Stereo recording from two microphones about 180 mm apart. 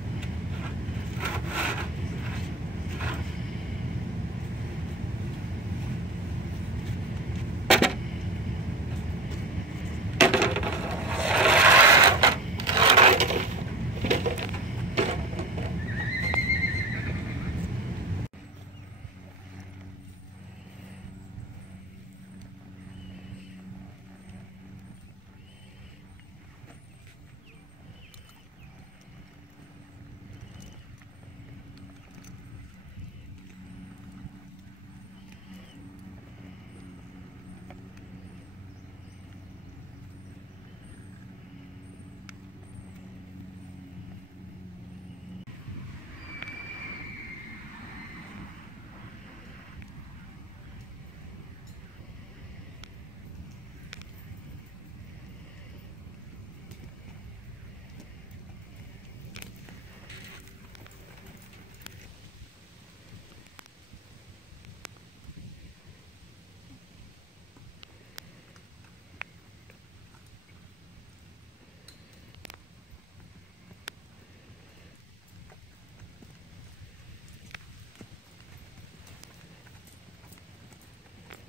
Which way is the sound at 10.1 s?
10° right (ahead or behind).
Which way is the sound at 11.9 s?
20° right (ahead or behind).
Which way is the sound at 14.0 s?
45° right (ahead or behind).